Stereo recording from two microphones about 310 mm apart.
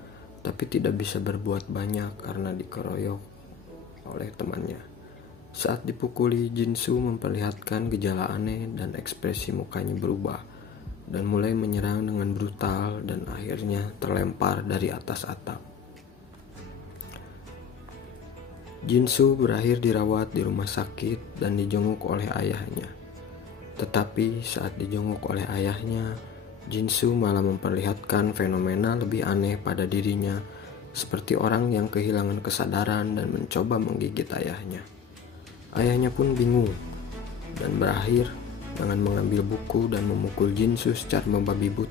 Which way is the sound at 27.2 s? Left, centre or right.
Left.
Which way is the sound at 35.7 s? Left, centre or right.
Left.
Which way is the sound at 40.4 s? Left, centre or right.
Left.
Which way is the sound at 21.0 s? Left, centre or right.
Left.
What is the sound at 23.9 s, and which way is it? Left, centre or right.
Speech, left.